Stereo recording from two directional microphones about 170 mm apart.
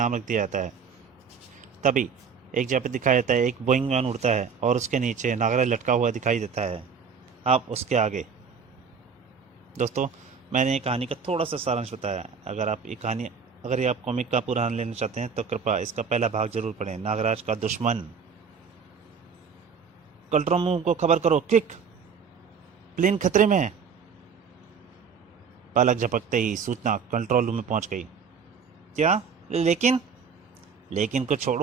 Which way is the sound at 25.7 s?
50° right (ahead or behind).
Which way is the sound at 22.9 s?
50° right (ahead or behind).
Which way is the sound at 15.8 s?
45° right (ahead or behind).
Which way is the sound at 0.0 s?
50° right (ahead or behind).